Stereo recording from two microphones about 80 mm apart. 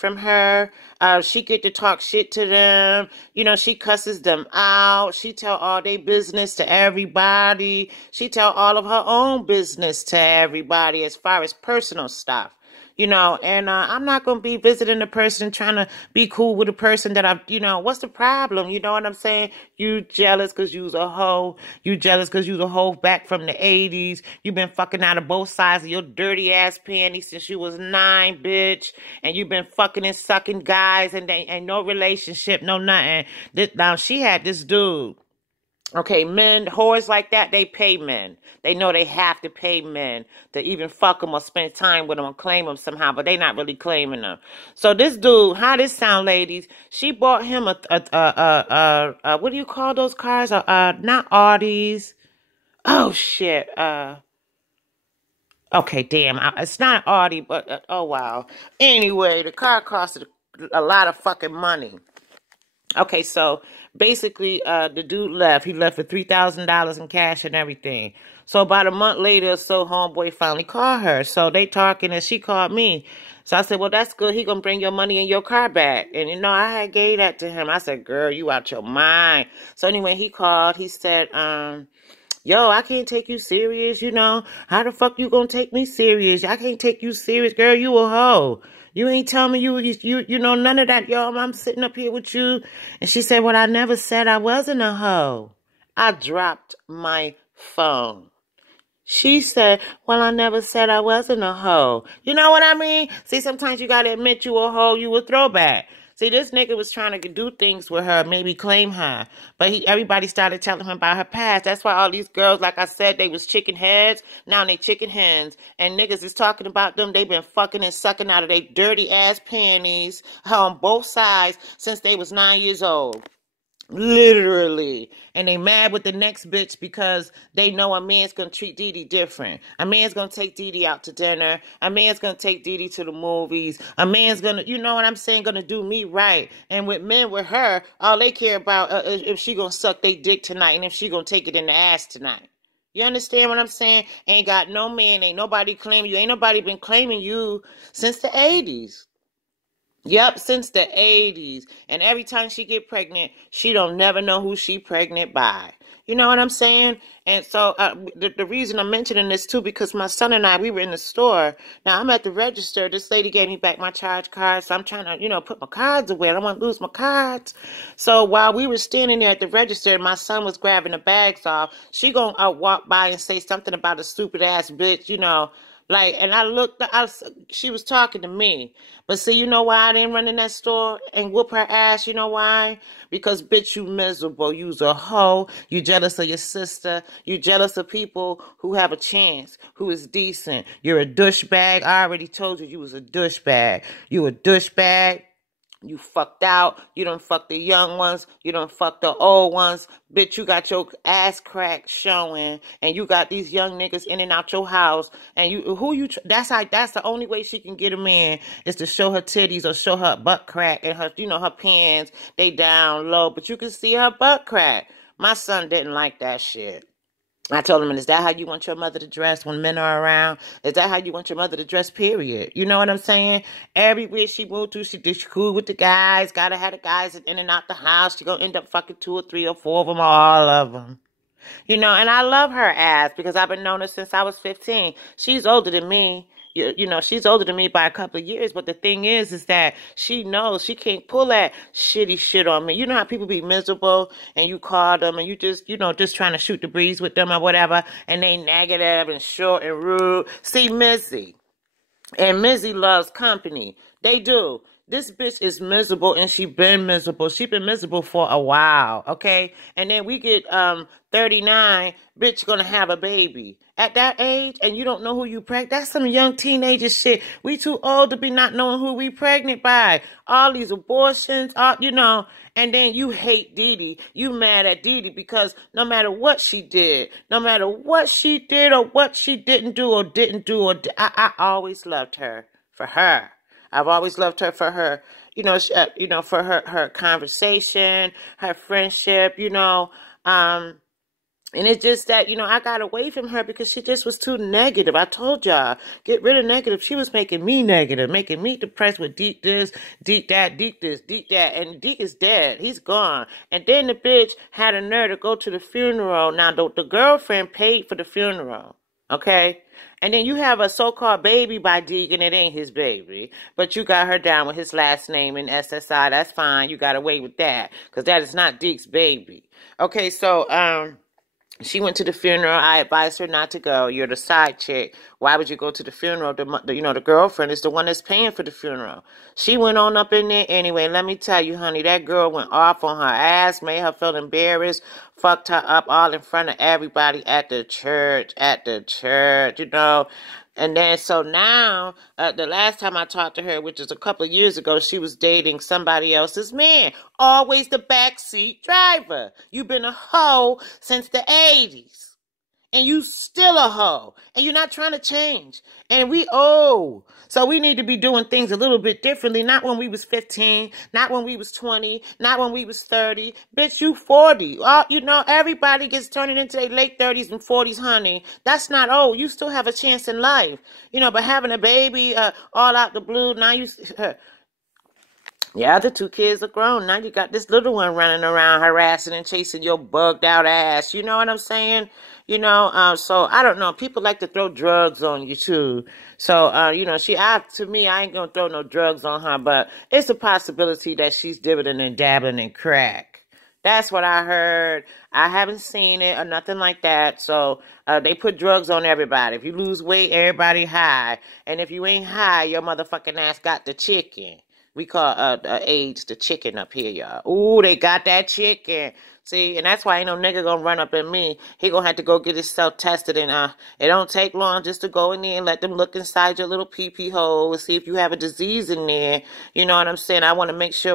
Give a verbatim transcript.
from her. Uh, she get to talk shit to them. You know, she cusses them out. She tell all their business to everybody. She tell all of her own business to everybody as far as personal stuff. You know, and uh, I'm not going to be visiting a person trying to be cool with a person that I've, you know, what's the problem? You know what I'm saying? You jealous because you's a hoe. You jealous because you's a hoe back from the eighties. You've been fucking out of both sides of your dirty ass panties since you was nine, bitch. And you've been fucking and sucking guys and they ain't no relationship, no nothing. This, now, she had this dude. Okay, men, whores like that, they pay men. They know they have to pay men to even fuck them or spend time with them or claim them somehow, but they not really claiming them. So this dude, how this sound, ladies? She bought him a, a, a, a, a, a what do you call those cars? Uh, uh, not Audis. Oh, shit. Uh, okay, damn. It's not Audi, but, uh, oh, wow. Anyway, the car costed a lot of fucking money. Okay, so basically, uh, the dude left. He left for three thousand dollars in cash and everything. So about a month later, so homeboy finally called her. So they talking and she called me. So I said, well, that's good. He gonna bring your money and your car back. And, you know, I had gave that to him. I said, girl, you out your mind. So anyway, he called. He said, um... yo, I can't take you serious, you know. How the fuck you gonna take me serious? I can't take you serious, girl. You a hoe. You ain't telling me you, you, you know, none of that, yo. I'm sitting up here with you. And she said, well, I never said I wasn't a hoe. I dropped my phone. She said, well, I never said I wasn't a hoe. You know what I mean? See, sometimes you gotta admit you a hoe, you a throwback. See, this nigga was trying to do things with her, maybe claim her. But he, everybody started telling him about her past. That's why all these girls, like I said, they was chicken heads. Now they chicken hens. And niggas is talking about them. They been fucking and sucking out of their dirty ass panties on both sides since they was nine years old. Literally. And they mad with the next bitch because they know a man's going to treat Dee Dee different. A man's going to take Dee Dee out to dinner. A man's going to take Dee Dee to the movies. A man's going to, you know what I'm saying, going to do me right. And with men, with her, all they care about uh, is if she going to suck their dick tonight and if she going to take it in the ass tonight. You understand what I'm saying? Ain't got no man, ain't nobody claiming you. Ain't nobody been claiming you since the eighties. Yep, since the eighties. And every time she get pregnant, she don't never know who she pregnant by. You know what I'm saying? And so uh, the, the reason I'm mentioning this too, because my son and I, we were in the store. Now I'm at the register. This lady gave me back my charge card. So I'm trying to, you know, put my cards away. I don't want to lose my cards. So while we were standing there at the register, my son was grabbing the bags off. She gonna uh, walk by and say something about a stupid ass bitch, you know. Like, and I looked, I, she was talking to me. But see, you know why I didn't run in that store and whoop her ass? You know why? Because, bitch, you miserable. You's a hoe. You jealous of your sister. You jealous of people who have a chance, who is decent. You're a douchebag. I already told you you was a douchebag. You a douchebag. You fucked out. You done fucked the young ones. You done fucked the old ones. Bitch, you got your ass crack showing. And you got these young niggas in and out your house. And you, who you, that's how, that's the only way she can get them in is to show her titties or show her butt crack and her, you know, her pants, they down low. But you can see her butt crack. My son didn't like that shit. I told him, is that how you want your mother to dress when men are around? Is that how you want your mother to dress, period? You know what I'm saying? Everywhere she moved to, she did she cool with the guys. Gotta have the guys in and out the house. She gonna end up fucking two or three or four of them or all of them. You know, and I love her ass because I've been knowing her since I was fifteen. She's older than me. You, you know, she's older than me by a couple of years. But the thing is, is that she knows she can't pull that shitty shit on me. You know how people be miserable and you call them and you just, you know, just trying to shoot the breeze with them or whatever. And they negative and short and rude. See, Mizzy. And Mizzy loves company. They do. This bitch is miserable and she been miserable. She been miserable for a while, okay? And then we get um thirty-nine, bitch gonna have a baby. At that age, and you don't know who you pregnant, that's some young teenager shit. We too old to be not knowing who we pregnant by. All these abortions, all, you know, and then you hate Dee Dee. You mad at Dee Dee because no matter what she did, no matter what she did or what she didn't do or didn't do, or I, I always loved her for her. I've always loved her for her, you know, she, uh, you know, for her, her conversation, her friendship, you know, um, and it's just that, you know, I got away from her because she just was too negative. I told y'all, get rid of negative. She was making me negative, making me depressed with deep this, deep that, deep this, deep that. And Deke is dead. He's gone. And then the bitch had a nerve to go to the funeral. Now, the, the girlfriend paid for the funeral. Okay? And then you have a so-called baby by Deke, and it ain't his baby. But you got her down with his last name in S S I. That's fine. You got away with that. Because that is not Deke's baby. Okay, so, um... she went to the funeral. I advised her not to go. You're the side chick. Why would you go to the funeral? The, the, you know, the girlfriend is the one that's paying for the funeral. She went on up in there anyway. Let me tell you, honey, that girl went off on her ass, made her feel embarrassed, fucked her up all in front of everybody at the church, at the church, you know. And then, so now, uh, the last time I talked to her, which is a couple of years ago, she was dating somebody else's man. Always the backseat driver. You've been a hoe since the eighties. And you still a hoe. And you're not trying to change. And we old. So we need to be doing things a little bit differently. Not when we was fifteen. Not when we was twenty. Not when we was thirty. Bitch, you forty. Oh, you know, everybody gets turning into their late thirties and forties, honey. That's not old. You still have a chance in life. You know, but having a baby uh, all out the blue, now you... Uh, yeah, the two kids are grown. Now you got this little one running around harassing and chasing your bugged out ass. You know what I'm saying? You know, uh, so I don't know. People like to throw drugs on you too. So, uh, you know, she, I, to me, I ain't gonna throw no drugs on her, but it's a possibility that she's dibbling and dabbling in crack. That's what I heard. I haven't seen it or nothing like that. So, uh, they put drugs on everybody. If you lose weight, everybody high. And if you ain't high, your motherfucking ass got the chicken. We call uh, uh, AIDS the chicken up here, y'all. Ooh, they got that chicken. See, and that's why ain't no nigga gonna run up at me. He gonna have to go get himself tested, and uh, it don't take long just to go in there and let them look inside your little pee-pee hole and see if you have a disease in there. You know what I'm saying? I want to make sure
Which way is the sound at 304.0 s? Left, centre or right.
Right.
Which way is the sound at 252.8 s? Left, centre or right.
Right.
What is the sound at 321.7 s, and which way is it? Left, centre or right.
Speech, left.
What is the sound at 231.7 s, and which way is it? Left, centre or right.
Speech, right.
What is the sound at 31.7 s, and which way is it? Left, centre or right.
A man's voice, centre.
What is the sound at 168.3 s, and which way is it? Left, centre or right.
Speech, right.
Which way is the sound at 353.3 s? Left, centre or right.
Right.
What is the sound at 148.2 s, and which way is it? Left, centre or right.
A woman's voice, right.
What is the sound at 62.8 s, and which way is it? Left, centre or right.
Speech, right.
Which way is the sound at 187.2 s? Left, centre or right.
Right.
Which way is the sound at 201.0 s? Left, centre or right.
Right.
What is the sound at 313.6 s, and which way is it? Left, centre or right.
A man's voice, right.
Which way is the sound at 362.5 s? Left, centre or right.
Right.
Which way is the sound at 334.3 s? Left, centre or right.
Right.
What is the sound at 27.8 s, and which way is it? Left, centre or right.
Speech, right.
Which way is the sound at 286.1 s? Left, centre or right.
Right.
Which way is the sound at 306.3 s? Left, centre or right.
Right.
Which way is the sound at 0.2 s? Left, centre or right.
Right.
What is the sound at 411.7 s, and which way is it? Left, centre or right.
Speech, left.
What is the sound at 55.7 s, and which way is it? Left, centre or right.
Speech, right.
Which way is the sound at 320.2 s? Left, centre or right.
Centre.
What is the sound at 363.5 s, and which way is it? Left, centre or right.
Speech, right.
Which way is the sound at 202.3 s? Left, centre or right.
Right.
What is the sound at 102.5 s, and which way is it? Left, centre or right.
Speech, right.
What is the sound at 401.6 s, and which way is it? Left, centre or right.
Speech, right.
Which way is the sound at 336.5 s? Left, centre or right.
Right.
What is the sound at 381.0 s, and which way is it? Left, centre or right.
Speech, left.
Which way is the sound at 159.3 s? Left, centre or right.
Right.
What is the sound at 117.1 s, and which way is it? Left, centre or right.
Speech, right.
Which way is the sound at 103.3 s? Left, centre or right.
Right.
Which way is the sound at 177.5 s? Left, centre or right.
Right.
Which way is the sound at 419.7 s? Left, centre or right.
Left.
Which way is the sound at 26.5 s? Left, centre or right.
Right.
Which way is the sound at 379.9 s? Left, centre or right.
Left.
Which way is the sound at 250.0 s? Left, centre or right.
Left.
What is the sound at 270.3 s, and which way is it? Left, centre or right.
Speech, right.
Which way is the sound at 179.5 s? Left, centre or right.
Right.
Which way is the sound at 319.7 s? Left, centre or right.
Left.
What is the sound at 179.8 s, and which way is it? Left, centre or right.
Speech, right.